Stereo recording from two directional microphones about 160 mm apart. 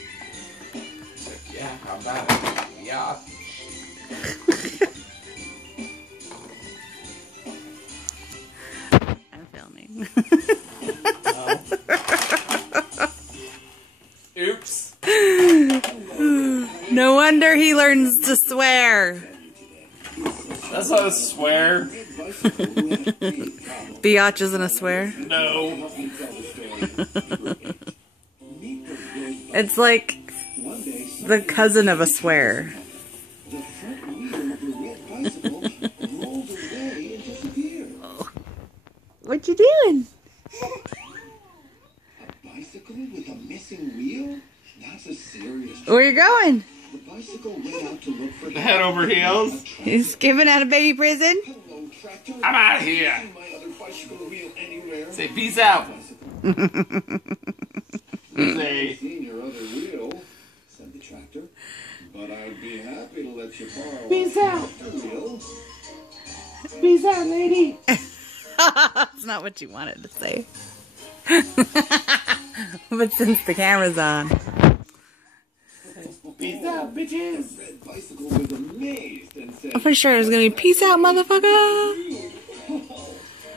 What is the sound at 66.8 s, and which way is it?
A child's voice, 10° right (ahead or behind).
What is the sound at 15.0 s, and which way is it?
Gasp, centre (ahead or behind).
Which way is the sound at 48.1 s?
30° right (ahead or behind).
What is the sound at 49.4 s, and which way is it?
Speech, 45° right (ahead or behind).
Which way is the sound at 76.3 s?
20° right (ahead or behind).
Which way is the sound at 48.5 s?
5° right (ahead or behind).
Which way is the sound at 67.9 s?
25° right (ahead or behind).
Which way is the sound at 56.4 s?
30° right (ahead or behind).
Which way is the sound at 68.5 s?
40° right (ahead or behind).